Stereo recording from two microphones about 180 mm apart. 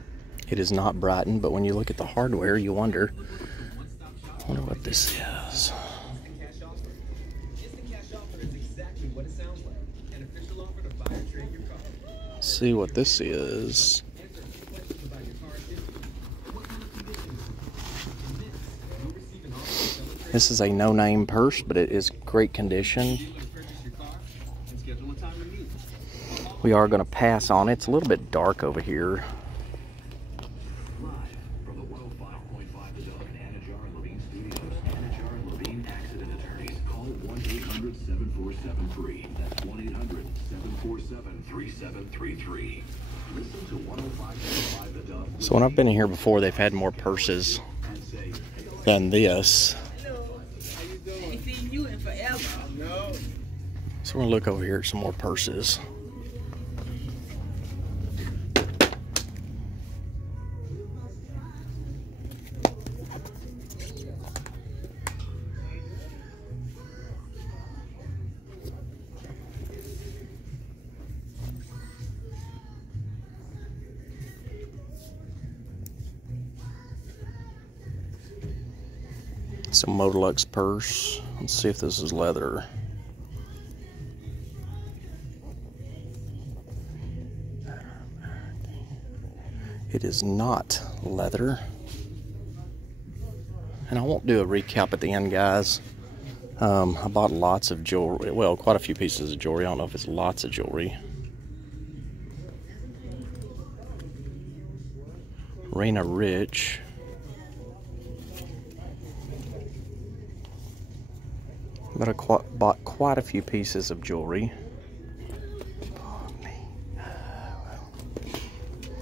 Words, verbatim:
It is not Brighton, but when you look at the hardware, you wonder, I wonder what this is. Let's see what this is. This is a no-name purse, but it is great condition. We are going to pass on it. It's a little bit dark over here. So when I've been in here before, they've had more purses than this. So we're going to look over here at some more purses. Some Modelux purse. Let's see if this is leather. It is not leather. And I won't do a recap at the end, guys. Um, I bought lots of jewelry. Well, quite a few pieces of jewelry. I don't know if it's lots of jewelry. Raina Rich. But I qu bought quite a few pieces of jewelry.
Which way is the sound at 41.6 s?
45° left (ahead or behind).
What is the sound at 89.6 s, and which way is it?
Speech, 20° left (ahead or behind).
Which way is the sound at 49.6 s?
20° left (ahead or behind).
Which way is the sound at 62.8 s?
35° left (ahead or behind).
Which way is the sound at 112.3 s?
20° left (ahead or behind).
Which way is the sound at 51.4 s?
65° left (ahead or behind).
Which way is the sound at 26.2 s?
15° left (ahead or behind).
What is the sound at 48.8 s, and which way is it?
Speech, 40° left (ahead or behind).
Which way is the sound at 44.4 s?
25° left (ahead or behind).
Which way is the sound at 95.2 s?
5° left (ahead or behind).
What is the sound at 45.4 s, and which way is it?
Speech, 35° left (ahead or behind).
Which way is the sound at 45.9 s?
20° left (ahead or behind).